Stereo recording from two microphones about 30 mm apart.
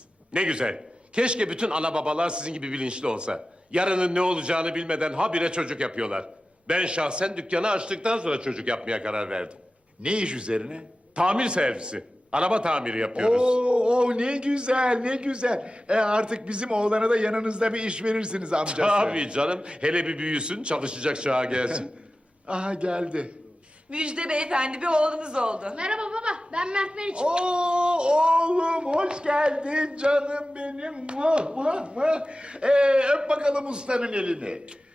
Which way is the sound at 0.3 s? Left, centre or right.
Right.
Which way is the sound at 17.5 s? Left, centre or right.
Right.